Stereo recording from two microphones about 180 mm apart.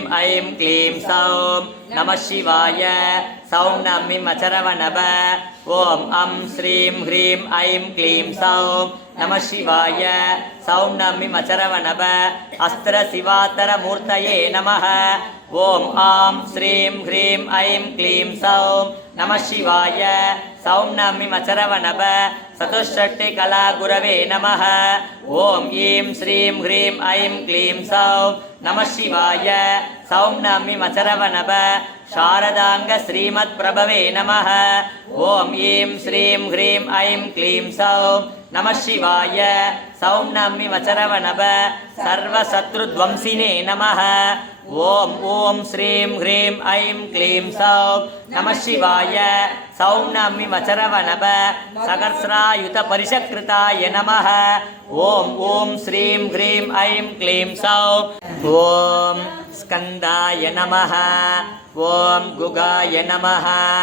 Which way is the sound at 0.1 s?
15° left (ahead or behind).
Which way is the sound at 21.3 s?
15° left (ahead or behind).